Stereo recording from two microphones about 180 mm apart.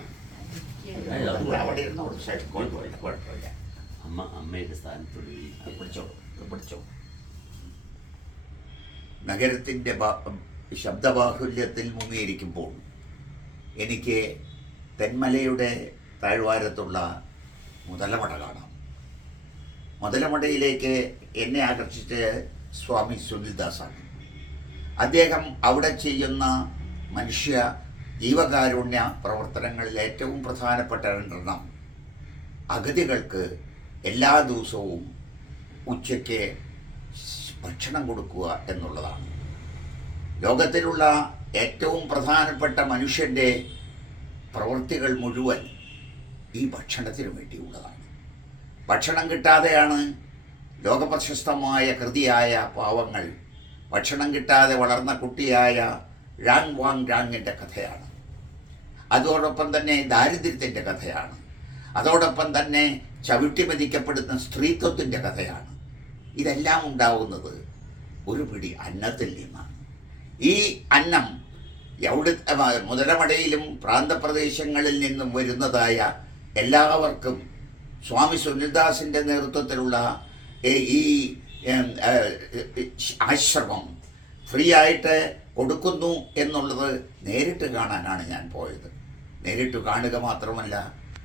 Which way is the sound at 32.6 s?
25° right (ahead or behind).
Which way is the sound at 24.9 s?
25° right (ahead or behind).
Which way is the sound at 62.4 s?
25° right (ahead or behind).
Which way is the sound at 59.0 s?
25° right (ahead or behind).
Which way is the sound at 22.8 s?
20° right (ahead or behind).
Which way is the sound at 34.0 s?
25° right (ahead or behind).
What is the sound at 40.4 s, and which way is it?
A man's voice, 25° right (ahead or behind).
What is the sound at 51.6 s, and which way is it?
A man's voice, 25° right (ahead or behind).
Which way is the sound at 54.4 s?
25° right (ahead or behind).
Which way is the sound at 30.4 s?
25° right (ahead or behind).